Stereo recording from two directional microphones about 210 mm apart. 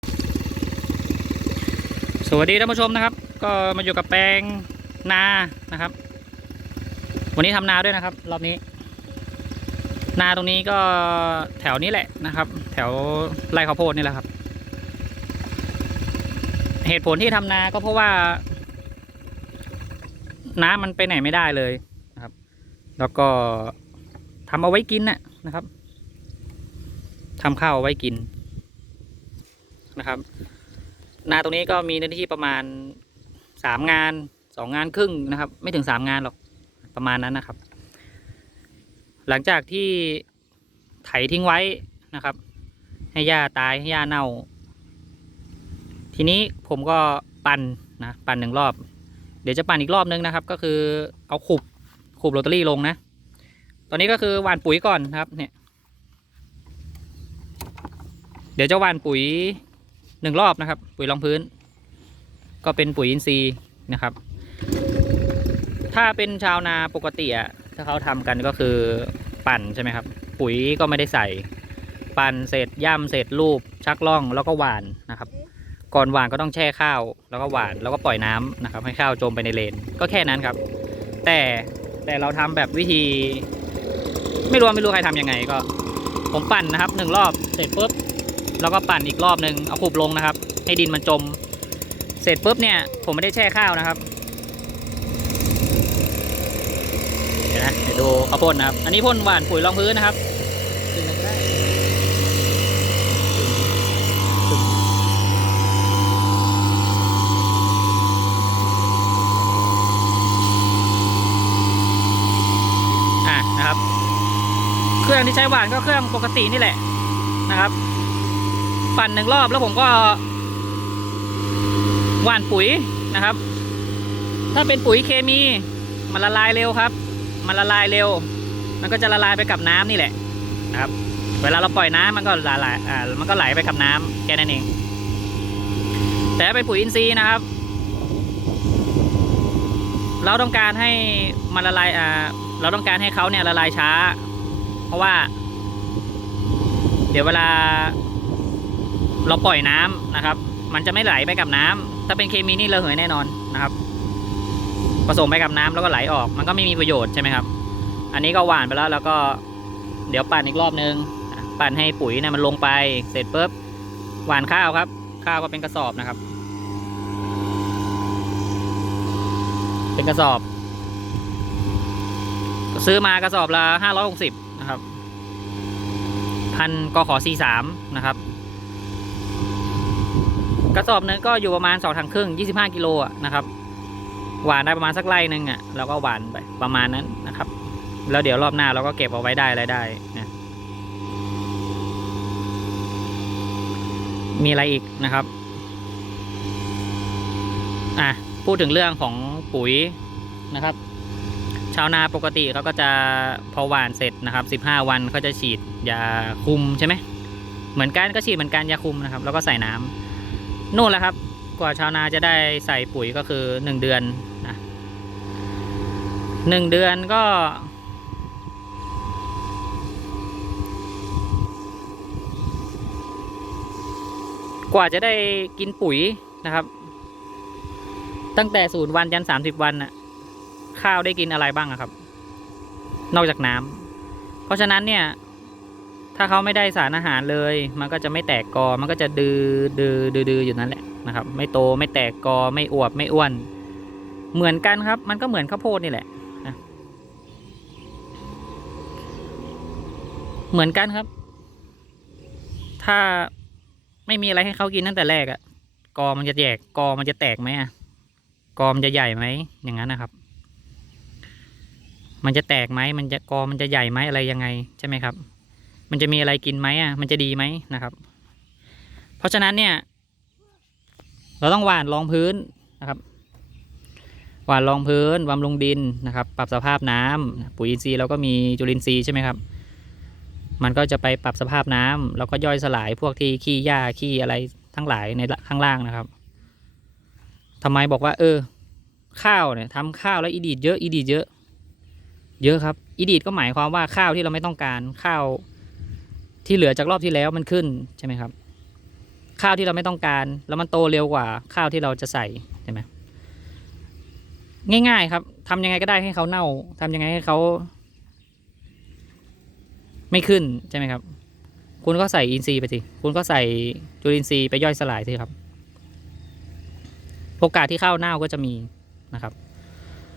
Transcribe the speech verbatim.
สวัสดีท่านผู้ชมนะครับก็มาอยู่กับแปลงนานะครับวันนี้ทำนาด้วยนะครับรอบนี้นาตรงนี้ก็แถวนี้แหละนะครับแถวไร่ข้าวโพดนี่แหละครับเหตุผลที่ทำนาก็เพราะว่าน้ำมันไปไหนไม่ได้เลยนะครับแล้วก็ทำเอาไว้กินน่ะนะครับทำข้าวเอาไว้กินนะครับนาตรงนี้ก็มีเนื้อที่ประมาณสามงานสองงานครึ่งนะครับไม่ถึงสามงานหรอกประมาณนั้นนะครับหลังจากที่ไถทิ้งไว้นะครับให้หญ้าตายให้หญ้าเน่าทีนี้ผมก็ปั่นนะปั่นหนึ่งรอบเดี๋ยวจะปั่นอีกรอบนึงนะครับก็คือเอาขุบขุบโรตารี่ลงนะตอนนี้ก็คือหว่านปุ๋ยก่อนครับเนี่ยเดี๋ยวจะหว่านปุ๋ยหนึ่งรอบนะครับปุ๋ยรองพื้นก็เป็นปุ๋ยอินทรีย์นะครับถ้าเป็นชาวนาปกติอ่ะถ้าเขาทำกันก็คือปั่นใช่ไหมครับปุ๋ยก็ไม่ได้ใส่ปั่นเสร็จย่ำเสร็จรูปชักล่องแล้วก็หว่านนะครับก่อนหว่านก็ต้องแช่ข้าวแล้วก็หว่านแล้วก็ปล่อยน้ำนะครับให้ข้าวจมไปในเลนก็แค่นั้นครับแต่แต่เราทำแบบวิธีไม่รู้ไม่รู้ใครทำยังไงก็ผมปั่นนะครับหนึ่งรอบเสร็จปุ๊บแล้วก็ปั่นอีกรอบหนึ่งเอาขุบลงนะครับให้ดินมันจมเสร็จปุ๊บเนี่ยผมไม่ได้แช่ข้าวนะครับเดี๋ยวนะเดี๋ยวดูข้าวพ่นนะครับอันนี้พ่นหว่านปุ๋ยรองพื้นนะครับอ่ะนะครับเครื่องที่ใช้หว่านก็เครื่องปกตินี่แหละนะครับปั่นหนึ่งรอบแล้วผมก็หว่านปุ๋ยนะครับถ้าเป็นปุ๋ยเคมีมันละลายเร็วครับมันละลายเร็วมันก็จะละลายไปกับน้ำนี่แหละนะครับเวลาเราปล่อยน้ำมันก็ละลายอ่ามันก็ไหลไปกับน้ำแค่นั้นเองแต่เป็นปุ๋ยอินทรีย์นะครับเราต้องการให้มันละลายอ่าเราต้องการให้เขาเนี่ยละลายช้าเพราะว่าเดี๋ยวเวลาเราปล่อยน้ำนะครับมันจะไม่ไหลไปกับน้ำถ้าเป็นเคมีนี่ระเหยแน่นอนนะครับผสมไปกับน้ำแล้วก็ไหลออกมันก็ไม่มีประโยชน์ใช่ไหมครับอันนี้ก็หว่านไปแล้วแล้วก็เดี๋ยวปั่นอีกรอบนึงปั่นให้ปุ๋ยเนี่ยมันลงไปเสร็จปุ๊บ หว่านข้าวครับข้าวก็เป็นกระสอบนะครับเป็นกระสอบซื้อมากระสอบละห้าร้อยหกสิบนะครับพันกขอสี่สามนะครับกระสอบนึงก็อยู่ประมาณสองถังครึ่งยี่สิบห้ากิโลอ่ะนะครับหวานได้ประมาณสักไร่นึงอ่ะเราก็หวานไปประมาณนั้นนะครับแล้วเดี๋ยวรอบหน้าเราก็เก็บเอาไว้ได้อะไรได้นะมีอะไรอีกนะครับอ่ะพูดถึงเรื่องของปุ๋ยนะครับชาวนาปกติเขาก็จะพอหว่านเสร็จนะครับสิบห้าวันเขาจะฉีดยาคุมใช่ไหมเหมือนกันก็ฉีดเหมือนกันยาคุมนะครับแล้วก็ใส่น้ำนู่นแหละครับกว่าชาวนาจะได้ใส่ปุ๋ยก็คือหนึ่งเดือนนะหนึ่งเดือนก็กว่าจะได้กินปุ๋ยนะครับตั้งแต่ศูนย์วันยันสามสิบวันน่ะข้าวได้กินอะไรบ้างครับนอกจากน้ำเพราะฉะนั้นเนี่ยถ้าเขาไม่ได้สารอาหารเลยมันก็จะไม่แตกกอมันก็จะดื้อดื้อดื้อดื้ออยู่นั่นแหละนะครับไม่โตไม่แตกกอไม่อวบไม่อ้วนเหมือนกันครับมันก็เหมือนข้าวโพดนี่แหละนะเหมือนกันครับถ้าไม่มีอะไรให้เขากินตั้งแต่แรกอะกอมันจะแยกกอมันจะแตกไหมอะกอมันจะใหญ่ไหมอย่างนั้นนะครับมันจะแตกไหมมันจะกอมันจะใหญ่ไหมอะไรยังไงใช่ไหมครับมันจะมีอะไรกินไหมอ่ะมันจะดีไหมนะครับเพราะฉะนั้นเนี่ยเราต้องหว่านรองพื้นนะครับหว่านรองพื้นบำรุงดินนะครับปรับสภาพน้ำปุ๋ยอินทรีย์เราก็มีจุลินทรีย์ใช่ไหมครับมันก็จะไปปรับสภาพน้ำแล้วก็ย่อยสลายพวกที่ขี้หญ้าขี้อะไรทั้งหลายในข้างล่างนะครับทำไมบอกว่าเออข้าวเนี่ยทำข้าวแล้วอีดีดเยอะอีดีดเยอะเยอะครับอีดีดก็หมายความว่าข้าวที่เราไม่ต้องการข้าวที่เหลือจากรอบที่แล้วมันขึ้นใช่ไหมครับข้าวที่เราไม่ต้องการแล้วมันโตเร็วกว่าข้าวที่เราจะใส่ใช่ไหมง่ายๆครับทำยังไงก็ได้ให้เขาเน่าทำยังไงให้เขาไม่ขึ้นใช่ไหมครับคุณก็ใส่อินทรีย์ไปสิคุณก็ใส่จุลินทรีย์ไปย่อยสลายสิครับโอกาสที่ข้าวเน่าก็จะมีนะครับ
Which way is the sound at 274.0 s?
5° left (ahead or behind).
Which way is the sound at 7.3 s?
5° left (ahead or behind).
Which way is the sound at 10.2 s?
5° left (ahead or behind).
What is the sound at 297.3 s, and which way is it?
Speech, 5° left (ahead or behind).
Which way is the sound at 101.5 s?
40° left (ahead or behind).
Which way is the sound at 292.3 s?
5° left (ahead or behind).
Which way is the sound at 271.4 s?
5° left (ahead or behind).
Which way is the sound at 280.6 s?
5° left (ahead or behind).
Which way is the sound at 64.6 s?
50° right (ahead or behind).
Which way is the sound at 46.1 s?
5° left (ahead or behind).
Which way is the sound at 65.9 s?
5° left (ahead or behind).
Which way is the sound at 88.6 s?
5° left (ahead or behind).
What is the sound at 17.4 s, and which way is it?
Speech, 20° left (ahead or behind).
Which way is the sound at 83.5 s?
40° right (ahead or behind).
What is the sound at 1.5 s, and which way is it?
Vehicle, 50° right (ahead or behind).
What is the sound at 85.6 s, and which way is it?
Speech, 20° right (ahead or behind).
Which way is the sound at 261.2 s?
5° left (ahead or behind).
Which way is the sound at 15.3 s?
45° right (ahead or behind).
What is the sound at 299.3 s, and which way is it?
Speech, 5° left (ahead or behind).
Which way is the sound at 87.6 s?
20° left (ahead or behind).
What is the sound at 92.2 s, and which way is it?
Speech, 10° left (ahead or behind).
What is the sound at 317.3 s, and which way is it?
Speech, 5° left (ahead or behind).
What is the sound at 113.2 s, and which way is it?
Vehicle, 5° left (ahead or behind).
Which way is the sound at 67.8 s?
20° left (ahead or behind).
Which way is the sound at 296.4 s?
Centre (ahead or behind).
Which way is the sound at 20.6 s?
5° left (ahead or behind).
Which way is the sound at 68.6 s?
5° left (ahead or behind).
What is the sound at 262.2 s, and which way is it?
Speech, 5° left (ahead or behind).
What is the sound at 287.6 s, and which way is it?
Speech, 5° left (ahead or behind).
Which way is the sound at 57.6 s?
Centre (ahead or behind).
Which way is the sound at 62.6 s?
5° right (ahead or behind).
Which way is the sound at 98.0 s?
25° left (ahead or behind).